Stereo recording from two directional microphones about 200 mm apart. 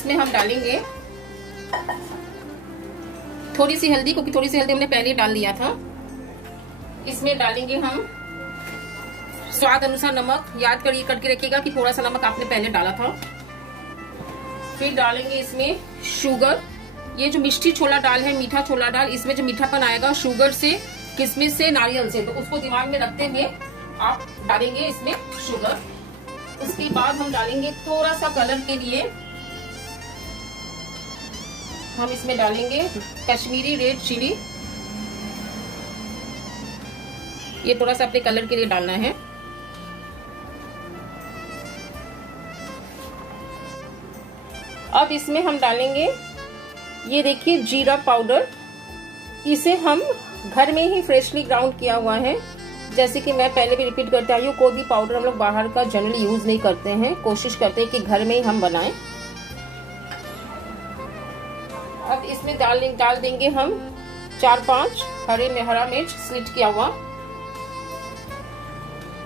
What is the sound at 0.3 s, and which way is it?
A woman's voice, 50° right (ahead or behind).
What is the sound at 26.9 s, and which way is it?
A woman's voice, centre (ahead or behind).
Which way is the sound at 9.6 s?
55° right (ahead or behind).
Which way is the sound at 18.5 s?
55° right (ahead or behind).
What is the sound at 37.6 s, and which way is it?
Speech, 55° right (ahead or behind).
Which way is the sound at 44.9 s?
10° right (ahead or behind).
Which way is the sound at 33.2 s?
50° right (ahead or behind).